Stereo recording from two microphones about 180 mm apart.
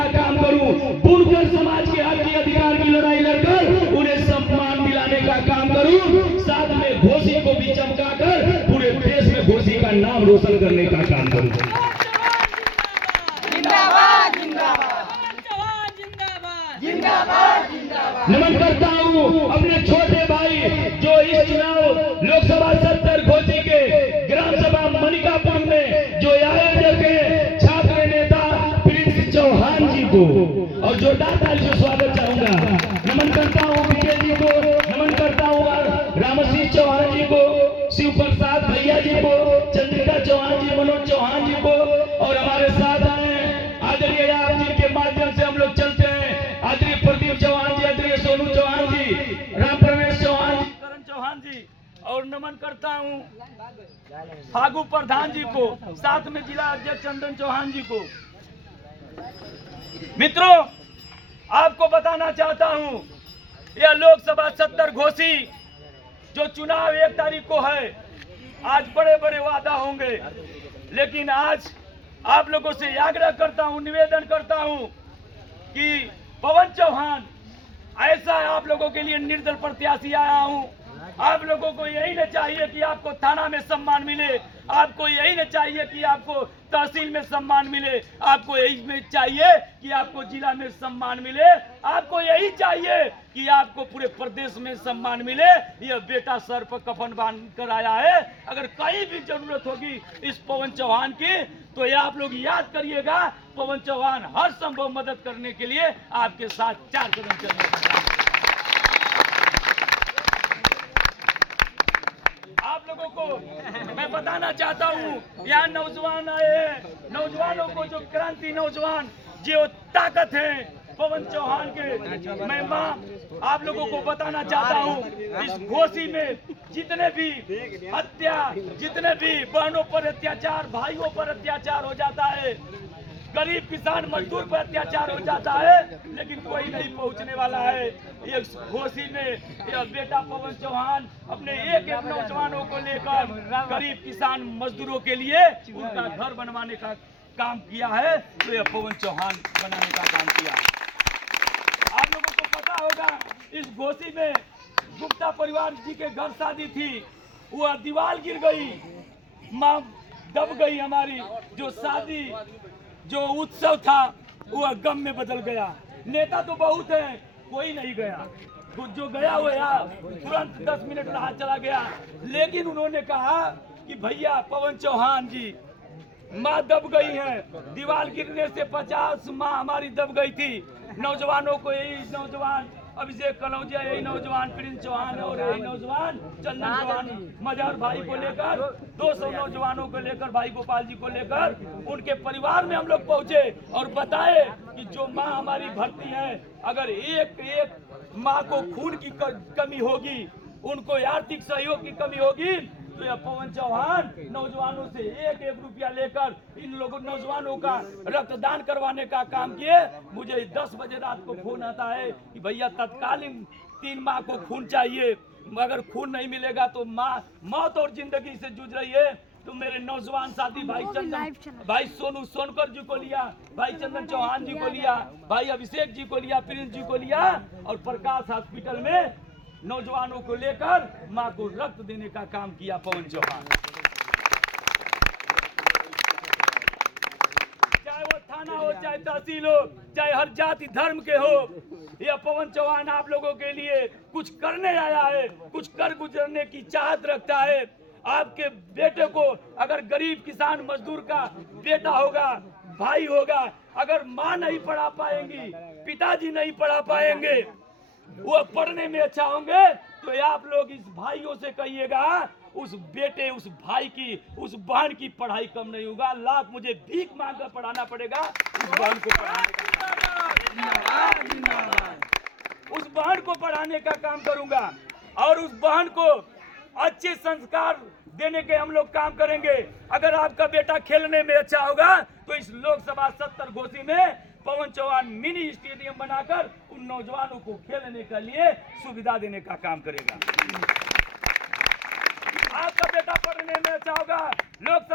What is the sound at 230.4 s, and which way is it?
Speech, centre (ahead or behind).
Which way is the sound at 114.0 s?
20° right (ahead or behind).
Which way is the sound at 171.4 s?
5° right (ahead or behind).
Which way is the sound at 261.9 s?
5° right (ahead or behind).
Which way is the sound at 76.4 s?
20° right (ahead or behind).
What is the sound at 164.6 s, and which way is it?
A man's voice, 15° right (ahead or behind).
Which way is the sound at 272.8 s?
10° right (ahead or behind).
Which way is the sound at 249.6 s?
5° right (ahead or behind).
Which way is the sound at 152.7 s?
25° left (ahead or behind).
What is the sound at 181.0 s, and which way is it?
A man's voice, 10° right (ahead or behind).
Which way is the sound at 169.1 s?
Centre (ahead or behind).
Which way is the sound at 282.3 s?
5° right (ahead or behind).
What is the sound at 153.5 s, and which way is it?
Speech, 15° right (ahead or behind).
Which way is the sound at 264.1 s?
5° right (ahead or behind).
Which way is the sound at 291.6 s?
50° right (ahead or behind).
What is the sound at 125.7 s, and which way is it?
A man's voice, 15° right (ahead or behind).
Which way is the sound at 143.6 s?
15° right (ahead or behind).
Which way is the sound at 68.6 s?
10° right (ahead or behind).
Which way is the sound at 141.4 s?
15° right (ahead or behind).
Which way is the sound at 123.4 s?
15° right (ahead or behind).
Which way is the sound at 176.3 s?
5° right (ahead or behind).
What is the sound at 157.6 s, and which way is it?
Speech, 25° right (ahead or behind).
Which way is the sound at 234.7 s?
70° right (ahead or behind).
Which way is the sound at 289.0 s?
10° right (ahead or behind).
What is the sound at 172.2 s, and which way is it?
A man's voice, 10° right (ahead or behind).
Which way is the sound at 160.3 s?
15° right (ahead or behind).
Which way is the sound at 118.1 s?
15° right (ahead or behind).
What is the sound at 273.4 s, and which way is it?
A man's voice, 5° right (ahead or behind).